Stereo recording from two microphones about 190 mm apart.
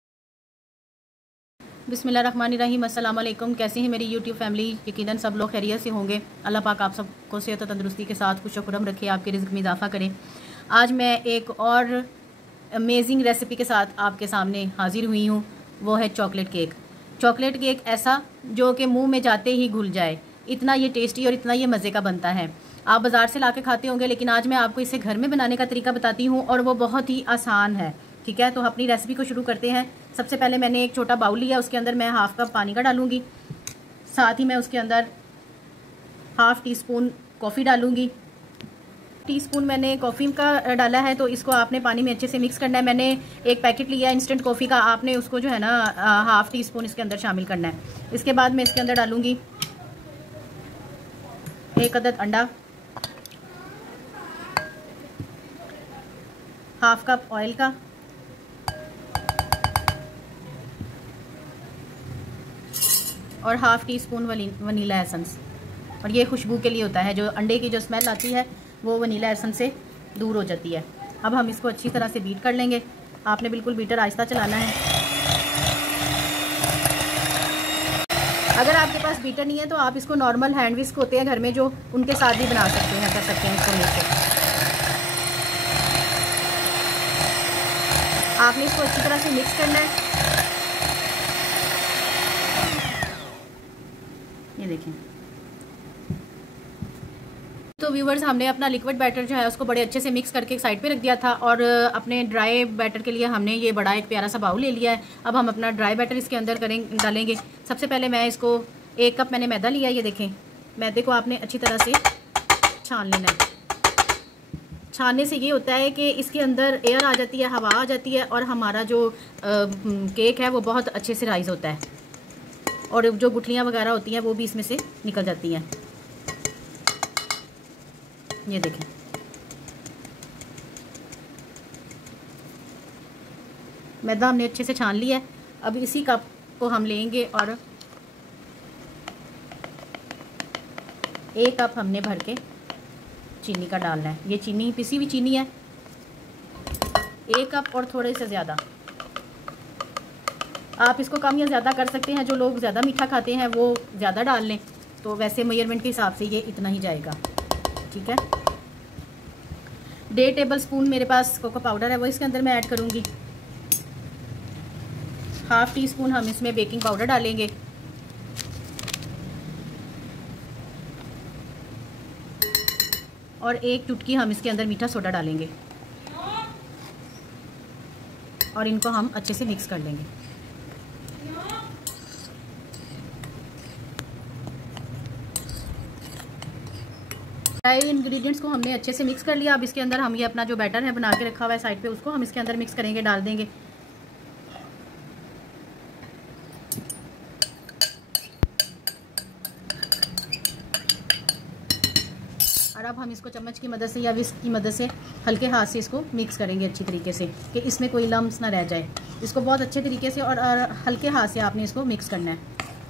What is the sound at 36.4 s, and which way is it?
A woman's voice, 10° left (ahead or behind).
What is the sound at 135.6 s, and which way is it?
A man's voice, 15° left (ahead or behind).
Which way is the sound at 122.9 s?
5° left (ahead or behind).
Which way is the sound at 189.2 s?
10° left (ahead or behind).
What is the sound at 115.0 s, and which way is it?
A woman's voice, 10° left (ahead or behind).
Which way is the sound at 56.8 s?
10° right (ahead or behind).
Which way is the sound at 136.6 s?
Centre (ahead or behind).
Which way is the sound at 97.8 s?
5° left (ahead or behind).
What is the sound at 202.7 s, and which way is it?
Speech, 15° left (ahead or behind).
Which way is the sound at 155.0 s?
5° left (ahead or behind).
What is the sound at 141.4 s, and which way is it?
A woman's voice, 10° right (ahead or behind).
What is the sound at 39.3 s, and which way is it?
A woman's voice, 10° right (ahead or behind).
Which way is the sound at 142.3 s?
10° right (ahead or behind).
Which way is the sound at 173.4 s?
Centre (ahead or behind).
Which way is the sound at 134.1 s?
15° right (ahead or behind).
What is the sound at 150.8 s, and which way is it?
Speech, 10° right (ahead or behind).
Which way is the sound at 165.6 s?
5° left (ahead or behind).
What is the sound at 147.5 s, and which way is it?
Speech, 10° right (ahead or behind).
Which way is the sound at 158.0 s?
Centre (ahead or behind).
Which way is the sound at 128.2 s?
5° left (ahead or behind).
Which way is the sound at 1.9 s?
5° left (ahead or behind).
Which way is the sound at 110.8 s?
10° left (ahead or behind).